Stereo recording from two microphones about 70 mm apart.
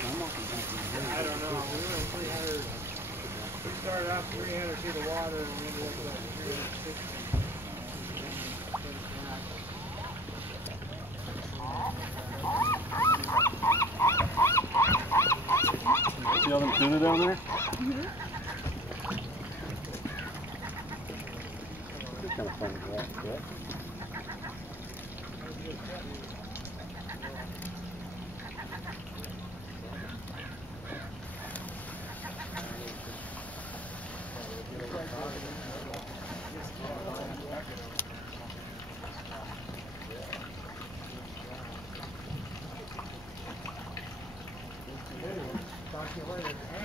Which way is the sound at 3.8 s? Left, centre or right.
Right.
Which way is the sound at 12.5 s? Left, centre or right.
Left.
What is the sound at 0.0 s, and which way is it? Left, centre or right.
Hiss, right.